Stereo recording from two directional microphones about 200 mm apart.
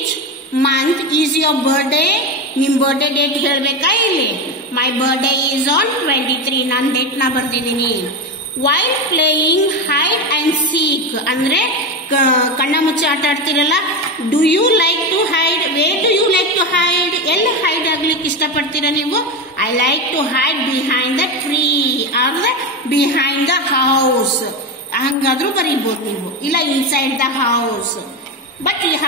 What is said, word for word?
month is your birthday? ನಿಮ್ birthday date ಹೇಳ್ಬೇಕಾ ಇಲ್ಲಿ? My birthday is on twenty-three. ನಾನು ಡೇಟ್ ನ ಬರ್ದಿದ್ದೀನಿ. While playing hide and seek ಅಂದ್ರೆ ಕಣ್ಣ ಮುಚ್ಚಿ ಆಟ ಆಡ್ತಿರಲ್ಲ. Do you like to hide? Where do you like to hide? ಎಲ್ಲಿ ಹೈಡ್ ಆಗ್ಲಿಕ್ಕೆ ಇಷ್ಟಪಡ್ತೀರಾ ನೀವು? I like to hide behind the tree or behind the house. ಹಂಗಾದ್ರೂ ಬರೀಬಹುದು ನೀವು. ಇಲ್ಲ inside the house. But you have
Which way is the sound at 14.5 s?
60° left (ahead or behind).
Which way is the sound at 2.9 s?
60° left (ahead or behind).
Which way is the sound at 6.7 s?
55° left (ahead or behind).